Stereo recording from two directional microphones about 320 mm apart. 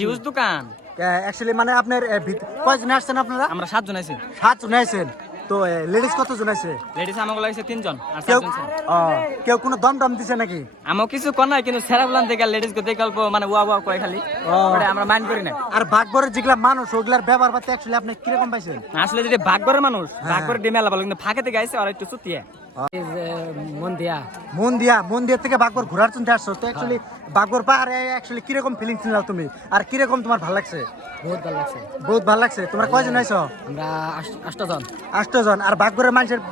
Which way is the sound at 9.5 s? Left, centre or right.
Centre.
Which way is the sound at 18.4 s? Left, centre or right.
Centre.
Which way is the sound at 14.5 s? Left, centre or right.
Centre.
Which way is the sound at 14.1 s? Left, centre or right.
Right.